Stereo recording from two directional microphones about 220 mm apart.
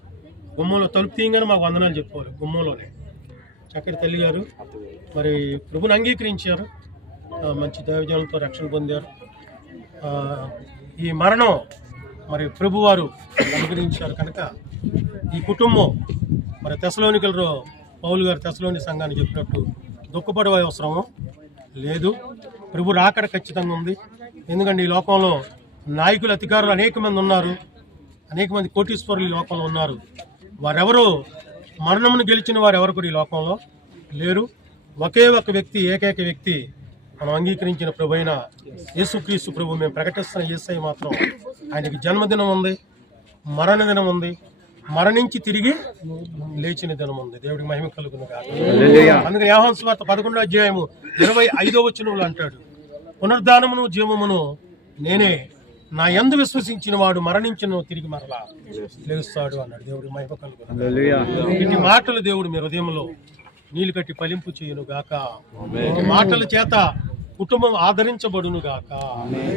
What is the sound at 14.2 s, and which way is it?
Speech, 15° right (ahead or behind).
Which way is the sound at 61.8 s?
15° right (ahead or behind).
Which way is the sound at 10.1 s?
20° right (ahead or behind).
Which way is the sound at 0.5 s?
35° right (ahead or behind).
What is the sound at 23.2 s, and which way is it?
Speech, 10° right (ahead or behind).